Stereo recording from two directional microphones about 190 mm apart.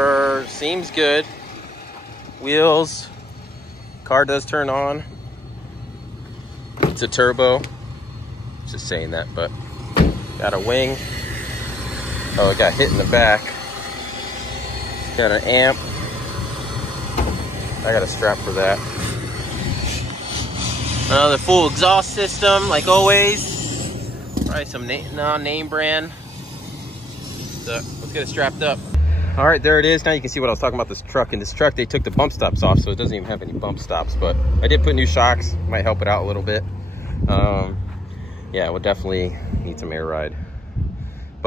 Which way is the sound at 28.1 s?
10° right (ahead or behind).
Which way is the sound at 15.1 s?
25° left (ahead or behind).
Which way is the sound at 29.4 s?
10° left (ahead or behind).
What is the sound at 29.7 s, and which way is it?
Speech, 25° left (ahead or behind).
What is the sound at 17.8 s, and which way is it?
Speech, 15° left (ahead or behind).